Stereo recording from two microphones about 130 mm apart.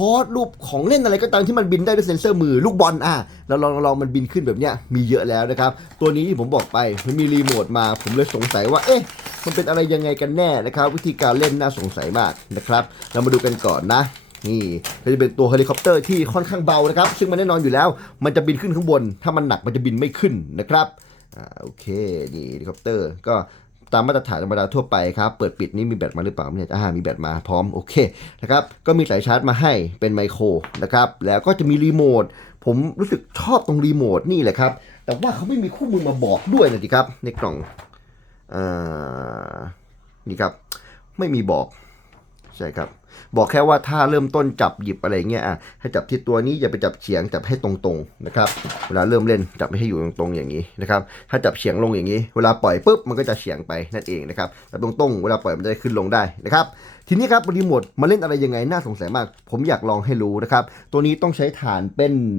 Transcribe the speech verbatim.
พอรูปของเล่นอะไรก็ตามที่มันบินได้ด้วยเซ็นเซอร์มือลูกบอลอ่ะเราลองลองมันบินขึ้นแบบเนี้ยมีเยอะแล้วนะครับตัวนี้ที่ผมบอกไปมันมีรีโมทมาผมเลยสงสัยว่าเอ๊ะมันเป็นอะไรยังไงกันแน่นะครับวิธีการเล่นน่าสงสัยมากนะครับเรามาดูกันก่อนนะนี่ก็จะเป็นตัวเฮลิคอปเตอร์ที่ค่อนข้างเบานะครับซึ่งมันแน่นอนอยู่แล้วมันจะบินขึ้นข้างบนถ้ามันหนักมันจะบินไม่ขึ้นนะครับอ่าโอเคนี่เฮลิคอปเตอร์ก็ตามมาตรฐานธรรมดาทั่วไปครับเปิดปิดนี่มีแบตมาหรือเปล่าไม่แน่ใจอ่ามีแบตมาพร้อมโอเคนะครับก็มีสายชาร์จมาให้เป็นไมโครนะครับแล้วก็จะมีรีโมทผมรู้สึกชอบตรงรีโมทนี่แหละครับแต่ว่าเขาไม่มีคู่มือมาบอกด้วยนะดิครับในกล่องอ่านี่ครับไม่มีบอกใช่ครับบอกแค่ว่าถ้าเริ่มต้นจับหยิบอะไรเงี้ยอ่ะให้จับที่ตัวนี้อย่าไปจับเฉียงจับให้ตรงๆนะครับเวลาเริ่มเล่นจับไม่ให้อยู่ตรงๆอย่างนี้นะครับถ้าจับเฉียงลงอย่างนี้เวลาปล่อยปุ๊บมันก็จะเฉียงไปนั่นเองนะครับแต่ตรงๆเวลาปล่อยมันจะได้ขึ้นลงได้นะครับทีนี้ครับรีโมทมาเล่นอะไรยังไงน่าสงสัยมากผมอยากลองให้รู้นะครับตัวนี้ต้องใช้ฐานเป็น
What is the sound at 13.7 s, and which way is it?
A man's voice, 40° left (ahead or behind).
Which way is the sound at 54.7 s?
25° left (ahead or behind).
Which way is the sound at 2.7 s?
20° left (ahead or behind).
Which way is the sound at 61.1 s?
90° left.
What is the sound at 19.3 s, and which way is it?
Speech, 45° left (ahead or behind).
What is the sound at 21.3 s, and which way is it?
Speech, 50° left (ahead or behind).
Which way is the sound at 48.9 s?
30° left (ahead or behind).